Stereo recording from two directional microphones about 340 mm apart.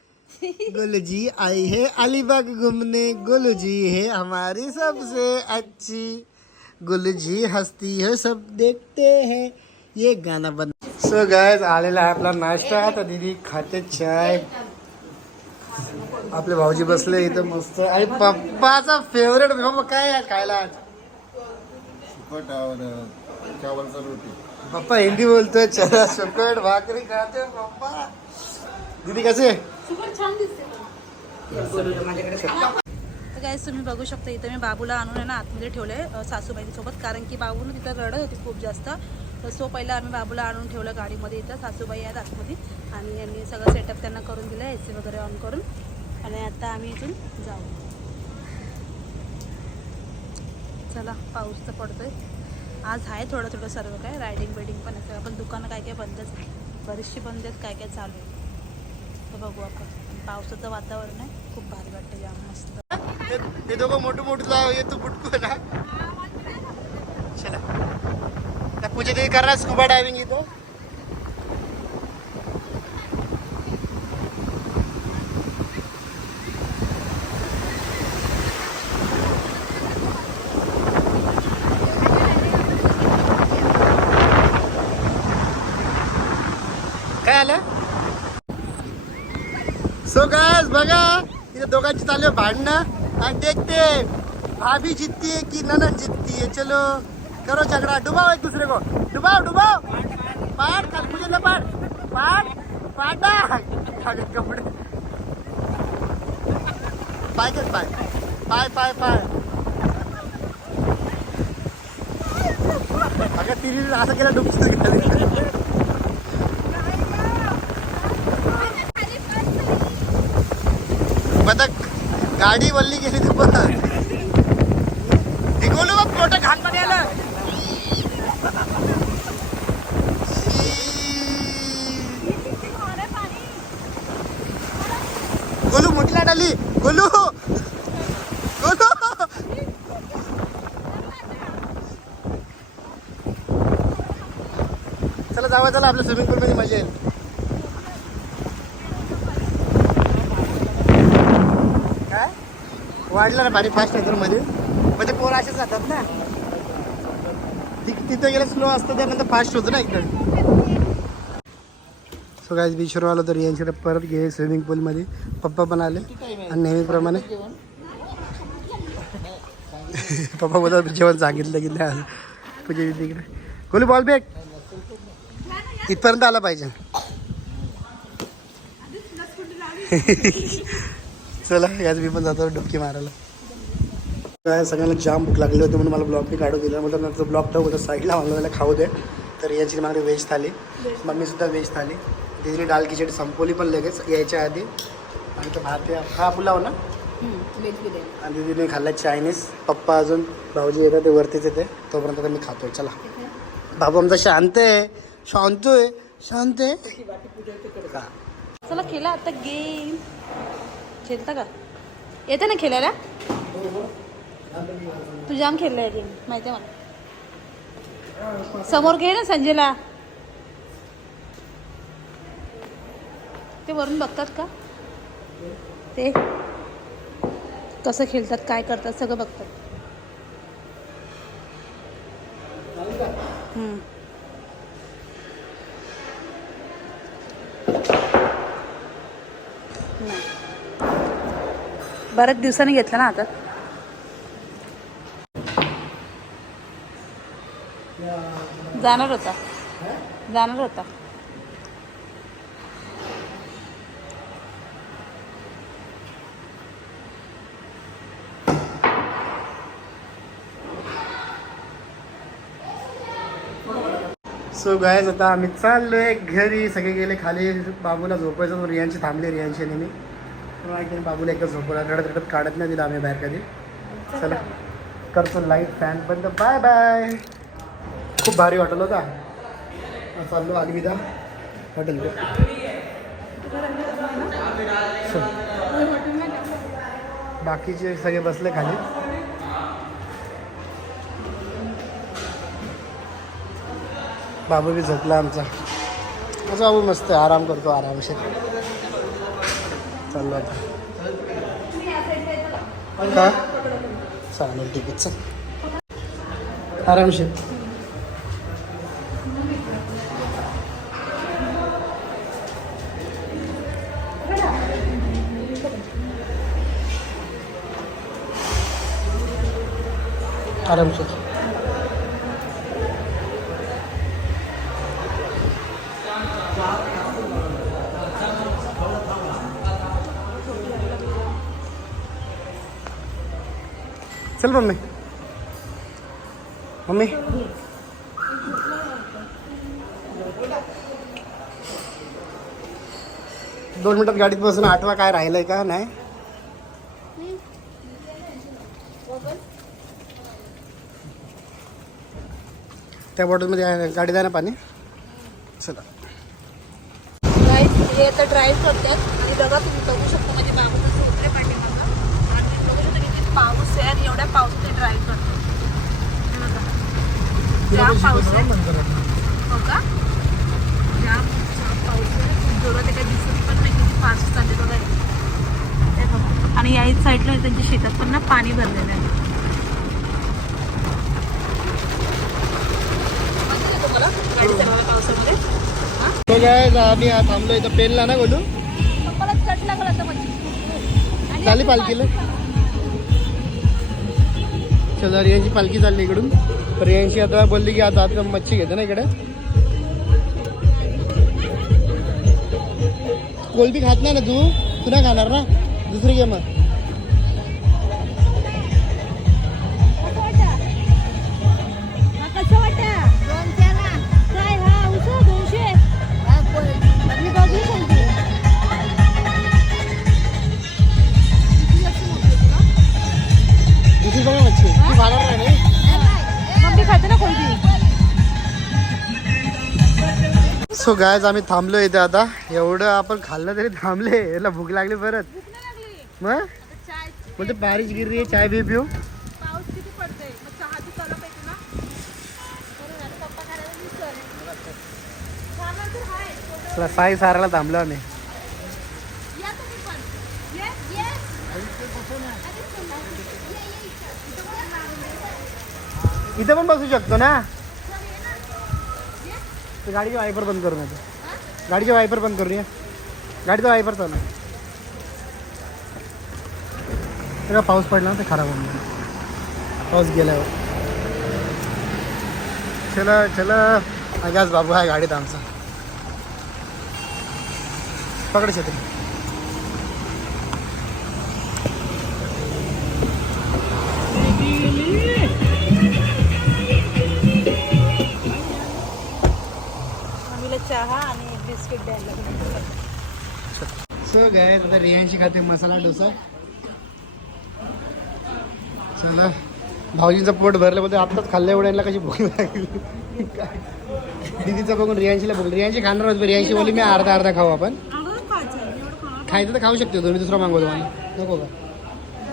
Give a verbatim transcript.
गोलू जी आई है अलीबाग घूमने, गोलू जी है हमारी सबसे अच्छी, गोलू जी हंसती है सब देखते हैं, ये गाना बन. सो गाइस आलेला आहे आपला नाश्ता. आता दीदी खाते चाय, आपले भाऊजी बसले इथं मस्त. आणि पप्पाचा फेवरेट पप्पा काय आहे खायला आज? पप्पा हिंदी बोलतोय. चला सुकट भाकरी खाते पप्पा. दीदी कसे? गाइस तुम्ही बघू शकता इथं मी बाबूला आणून आहे ना आतमध्ये ठेवले सासूबाईंसोबत, कारण की बाबू ना तिथं रडत होती खूप जास्त. तर सो पहिला आम्ही बाबूला आणून ठेवलं गाडीमध्ये. इथं सासूबाई आहेत आतमध्ये आणि यांनी सगळं सेटअप त्यांना करून दिलं, ए सी वगैरे ऑन करून. आणि आता आम्ही इथून जाऊ. चला पाऊस तर पडतोय आज, आहे थोडं थोडं सर्व काय रायडिंग बिल्डिंग पण आहे सगळं, पण दुकानं काय काय बंदच, बरीचशी बंद आहेत, काय काय चालू आहे तर बघू आपण. पावसाचं वातावरण आहे, खूप भारी वाटतं जाम मस्त. ते दोघं मोठं मोठं लाव येतो बुटकू ना. चला पूजा ते करणार स्कुबा डायविंग इथं. काय आलं? सो गाइस बघा इथे दोघांची चालू आहे भांडणं आणि देखते भाभी जीतती है कि ननन जीतती है. चलो करो झगड़ा, डुबाओ एक दूसरे को, डुबाओ डुबाओ पाट कर मुझे लपाट पाट पाटा कपड़े पाय कर पाय पाय पाय पाय अगं तिने असं केलं डुबत. बदक गाडी वल्ली गेली तू पण निघोलो बघ मोठं घाण मध्ये आलं. गोलू मोठी लाट आली. गोलू गोलू चला जावं, चला आपल्या स्विमिंग पूल मध्ये मजा येईल. वाढलं ना भारी फास्ट आहे तर मध्ये म्हणजे पोरं असेच जातात ना, तिथं गेलं स्लो असतं त्यानंतर फास्ट होतं ना एकदम. सो गाइस बीचवर आलो तर यांच्याकडे परत घे स्विमिंग पूलमध्ये. पप्पा पण आले आणि नेहमीप्रमाणे पप्पा बोलतात जेवण सांगितलं की नाही पूजा तिकडे. गोलू बॉल बॅग इथपर्यंत आला पाहिजे. चला याच मी पण जातो डुबकी मारायला. काय सगळ्यांना जाम भूक लागली होती म्हणून मला ब्लॉग मी काढू दिला. म्हणजे नंतर ब्लॉग टाकू होता साईडला, मला त्याला खाऊ दे. तर याची माझी व्हेज थाली, मम्मीसुद्धा व्हेज थाली. दीदीने डाल खिचडी संपवली पण लगेच यायच्या आधी. आणि तो भात हा पुलाव ना व्हेज बिर्याणी. आणि दीदीने खाल्ला चायनीज. पप्पा अजून भाऊजी येतात ते वरतीच येते, तोपर्यंत मी खातोय. चला बाबू आमचा शांत आहे, शांत आहे शांत आहे. चला खेळा आता गेम. खेळता का? येते ना खेळायला? तू जाम खेळलाय गेम माहिती आहे मला. समोर घे ना संजयला. ते वरून बघतात का ते कसं खेळतात काय करतात सगळं बघतात. हम्म बऱ्याच दिवसांनी घेतला ना आता. जाणार होता जाणार होता सो गायज आता आम्ही चाललोय घरी. सगळे गेले खाली बाबूला झोपायचं. रियांची थांबले, रियांची नेहमी बाबूला एकच झोपवला. रडत रडत काढत नाही दिला आम्ही बाहेर कधी. चला करतो लाईट फॅन बंद. Bye bye. खूप भारी हॉटेल होता. चाललो अलविदा हॉटेल. बाकीचे सगळे बसले खाली. बाबू बी झोपला आमचा. माझा बाबू मस्त आराम करतो आरामशीर. चाललो आता का चालेल ठीक आहे. चल आरामशीर. आरामशीर. चल मम्मी मम्मी दोन मिनिटात गाडीत बसून आठवा काय राहिलंय का नाही. त्या बॉटलमध्ये गाडी द्या ना पाणी. चला हे तर ड्राईव्ह करतात आणि बघा तुम्ही बघू शकता माझे बाबू कसं होते पाठीमागं. आणि बघू शकता किती पाऊस आहे आणि एवढ्या पावसाने ड्राईव्ह करतात. जाम पाऊस आहे. हो का जाम जाम पाऊस आहे. खूप जोरात काही दिसत पण नाही किती फास्ट चालले बघा ते बघा. आणि या साईडला त्यांच्या शेतात पण ना पाणी भरलेलं आहे. तुम्हाला गाडी चालवायला पावसामध्ये. तो काय आम्ही थांबलो इथं पेनला ना बोलू. पप्पाला चट लागला तर म्हणजे झाली पालखीला. चला रियांची पालखी चालली इकडून. रियांशी आता बोलली की आता आता मच्छी घेते ना इकडे. कोलबी खात नाही ना तू. तू नाही खाणार ना दुसरी घे मग. सो गायज आम्ही थांबलो इथे आता. एवढं आपण खाल्लं तरी थांबले. याला भूक लागली परत. मग बोलते बारिश गिर रही है चाय भी पिऊ. साई साराला थांबलो आम्ही. इथं पण बसू शकतो ना. गाडीचे वायपर बंद करून येतो. गाडीचे वायपर बंद करून या. गाडीचा वायपर चालू. तेव्हा पाऊस पडला ना ते खराब होऊन गेला. पाऊस गेल्यावर चला चला. आगाच बाबू आहे गाडीत आमचा. पकड छत्री. चहा आणि बिस्किट द्यायला. सो गाय आता रियांशी खाते मसाला डोसा. चला भाऊजींचं पोट भरलं बोलते. आत्ताच खाल्ल्या एवढ्यांना कशी भूक लागली. दीदीचं बघून रियांशीला भूक. रियांशी खाणार होती. रियांशी बोलली मी अर्धा अर्धा खाऊ आपण. खायचं तर खाऊ शकते तुम्ही. दुसरा मागवतो मला नको का.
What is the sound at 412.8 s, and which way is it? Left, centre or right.
Music, centre.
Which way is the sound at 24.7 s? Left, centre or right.
Centre.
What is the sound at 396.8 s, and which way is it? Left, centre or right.
A man's voice, centre.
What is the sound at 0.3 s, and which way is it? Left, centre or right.
A woman's voice, left.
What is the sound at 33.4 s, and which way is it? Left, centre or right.
A woman's voice, centre.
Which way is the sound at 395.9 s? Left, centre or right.
Centre.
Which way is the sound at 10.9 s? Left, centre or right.
Centre.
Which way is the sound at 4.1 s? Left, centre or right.
Centre.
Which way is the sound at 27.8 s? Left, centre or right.
Centre.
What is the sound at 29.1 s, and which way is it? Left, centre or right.
A woman's voice, centre.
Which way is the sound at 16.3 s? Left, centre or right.
Centre.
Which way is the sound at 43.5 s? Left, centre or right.
Centre.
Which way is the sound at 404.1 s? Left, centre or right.
Centre.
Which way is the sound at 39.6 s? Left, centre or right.
Centre.